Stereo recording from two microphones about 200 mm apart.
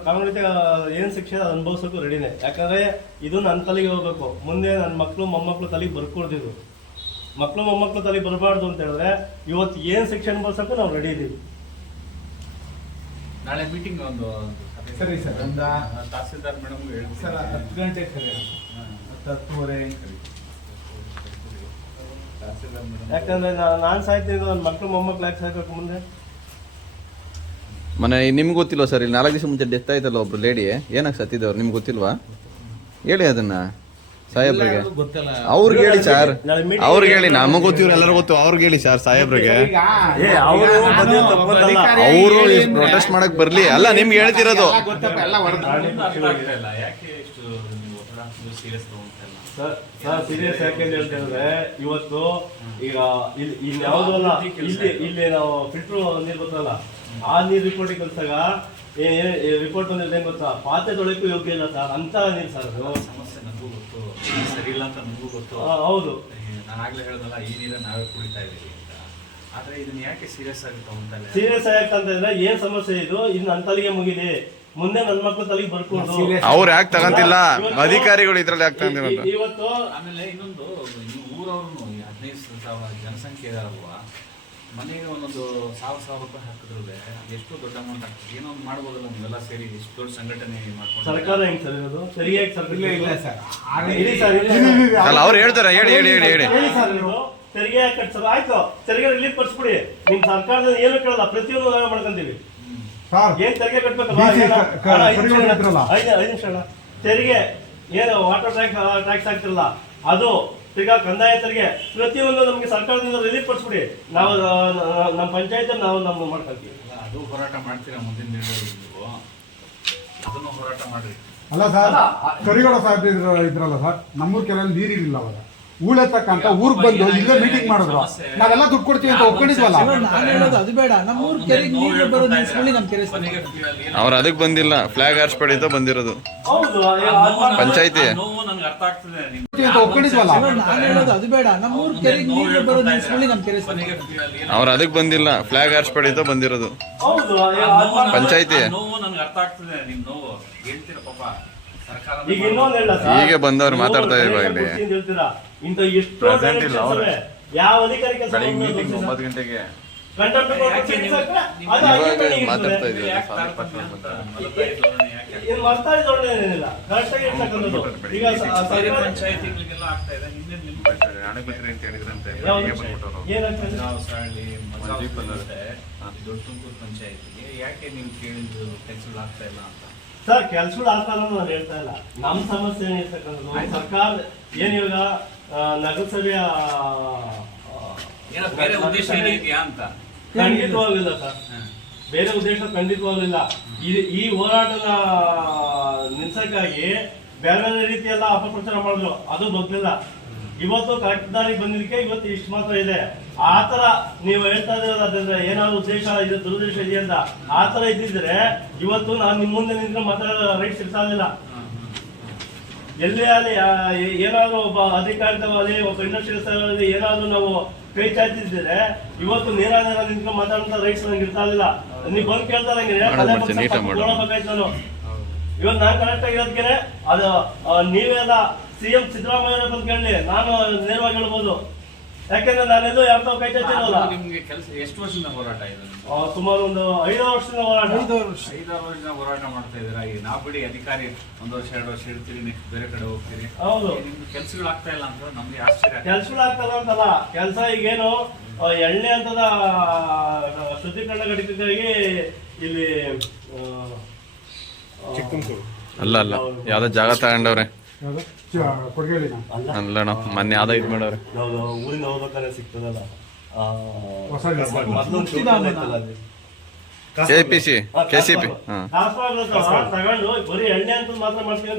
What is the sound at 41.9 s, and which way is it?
A man's voice, 15° left (ahead or behind).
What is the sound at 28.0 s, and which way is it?
A man's voice, 5° right (ahead or behind).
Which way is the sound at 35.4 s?
15° right (ahead or behind).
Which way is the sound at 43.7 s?
Centre (ahead or behind).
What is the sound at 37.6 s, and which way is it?
A man's voice, 40° left (ahead or behind).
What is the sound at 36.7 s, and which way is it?
Speech, centre (ahead or behind).